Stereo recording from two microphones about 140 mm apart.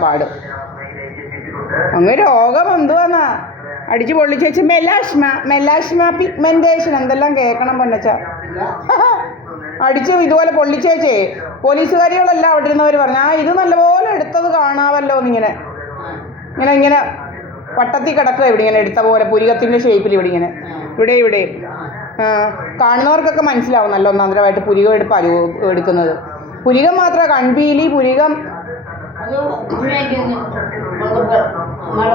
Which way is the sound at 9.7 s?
35° left (ahead or behind).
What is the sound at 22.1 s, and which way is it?
A man's voice, 30° left (ahead or behind).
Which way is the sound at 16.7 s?
35° left (ahead or behind).